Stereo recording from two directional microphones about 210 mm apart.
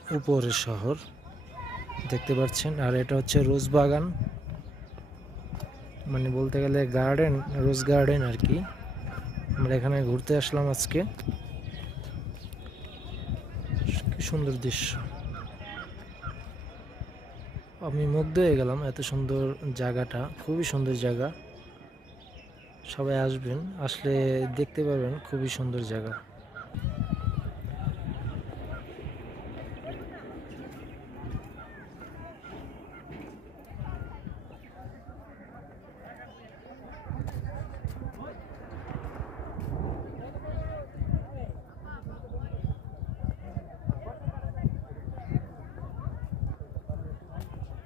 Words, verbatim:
উপরের শহর দেখতে পাচ্ছেন। আর এটা হচ্ছে রোজ বাগান, মানে বলতে গেলে গার্ডেন, রোজ গার্ডেন আর কি। আমরা এখানে ঘুরতে আসলাম আজকে। কি সুন্দর দৃশ্য, আমি মুগ্ধ হয়ে গেলাম। এত সুন্দর জায়গাটা, খুবই সুন্দর জায়গা। সবাই আসবেন, আসলে দেখতে পাবেন খুবই সুন্দর জায়গা।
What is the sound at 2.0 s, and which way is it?
Speech, centre (ahead or behind).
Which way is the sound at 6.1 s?
5° right (ahead or behind).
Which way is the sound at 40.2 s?
65° left (ahead or behind).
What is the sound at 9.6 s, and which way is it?
Speech, centre (ahead or behind).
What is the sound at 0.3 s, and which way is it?
Speech, centre (ahead or behind).